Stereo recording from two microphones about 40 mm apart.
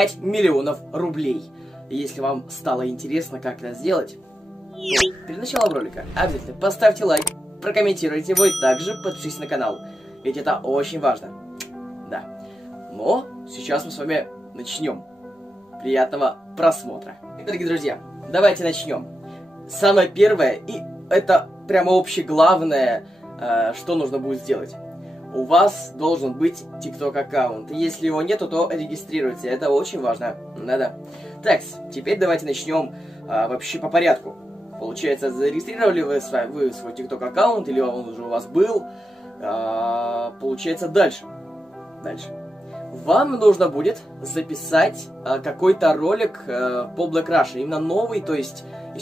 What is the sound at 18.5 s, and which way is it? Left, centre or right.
Speech, left.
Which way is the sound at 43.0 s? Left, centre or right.
Centre.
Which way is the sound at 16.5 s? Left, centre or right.
Centre.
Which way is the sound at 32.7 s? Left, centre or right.
Centre.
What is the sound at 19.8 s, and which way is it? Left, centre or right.
Speech, centre.